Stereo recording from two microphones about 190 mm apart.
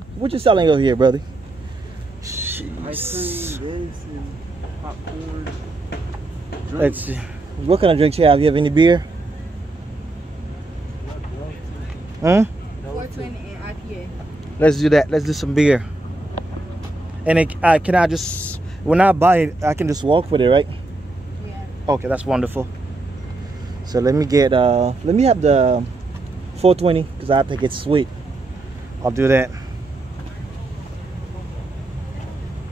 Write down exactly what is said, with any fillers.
What you selling over here, brother? Jeez. Ice cream, this, and popcorn. Drinks. Let's see. What kind of drinks you have? You have any beer? Huh? four twenty and I P A. Let's do that. Let's do some beer. And it, uh, can I just, when I buy it, I can just walk with it, right? Yeah. Okay, that's wonderful. So let me get, uh, let me have the four twenty because I think it's sweet. I'll do that.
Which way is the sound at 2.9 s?
10° right (ahead or behind).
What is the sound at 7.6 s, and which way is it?
Speech, 30° right (ahead or behind).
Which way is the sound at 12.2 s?
15° right (ahead or behind).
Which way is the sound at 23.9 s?
20° right (ahead or behind).